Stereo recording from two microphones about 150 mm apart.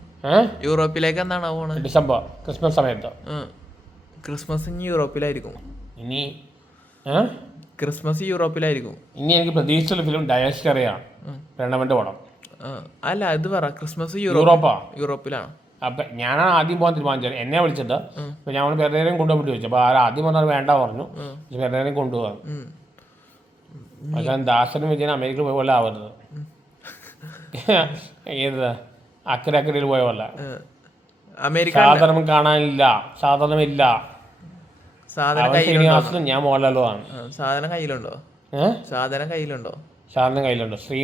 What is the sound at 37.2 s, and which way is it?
Speech, 15° left (ahead or behind).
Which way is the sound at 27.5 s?
10° right (ahead or behind).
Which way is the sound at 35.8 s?
10° right (ahead or behind).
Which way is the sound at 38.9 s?
15° left (ahead or behind).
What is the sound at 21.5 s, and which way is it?
A man's voice, 5° right (ahead or behind).